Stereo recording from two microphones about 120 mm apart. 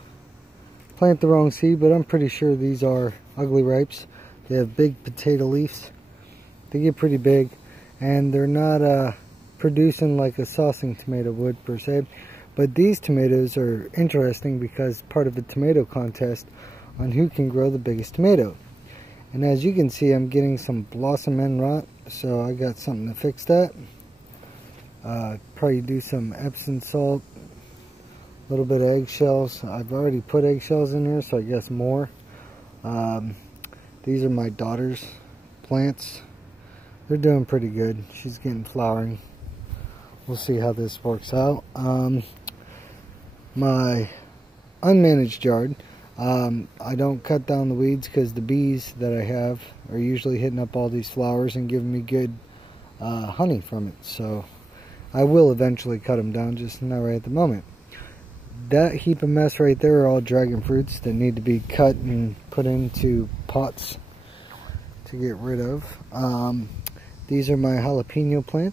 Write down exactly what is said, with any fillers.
Plant the wrong seed, but I'm pretty sure these are ugly ripes. They have big potato leaves. They get pretty big, and they're not uh, producing like a saucing tomato would per se. But these tomatoes are interesting because part of a tomato contest on who can grow the biggest tomato. And as you can see, I'm getting some blossom end rot, so I got something to fix that. Uh, probably do some Epsom salt, a little bit of eggshells. I've already put eggshells in here, so I guess more. Um, these are my daughter's plants. They're doing pretty good. She's getting flowering. We'll see how this works out. Um, my unmanaged yard, um, I don't cut down the weeds because the bees that I have are usually hitting up all these flowers and giving me good uh, honey from it. So I will eventually cut them down, just not right at the moment. That heap of mess right there are all dragon fruits that need to be cut and put into pots to get rid of. Um, these are my jalapeno plants.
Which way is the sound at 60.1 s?
30° left (ahead or behind).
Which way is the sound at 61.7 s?
35° left (ahead or behind).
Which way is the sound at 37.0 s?
15° left (ahead or behind).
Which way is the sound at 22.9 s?
25° left (ahead or behind).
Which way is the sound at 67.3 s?
25° left (ahead or behind).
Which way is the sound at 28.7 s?
30° left (ahead or behind).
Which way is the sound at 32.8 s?
10° left (ahead or behind).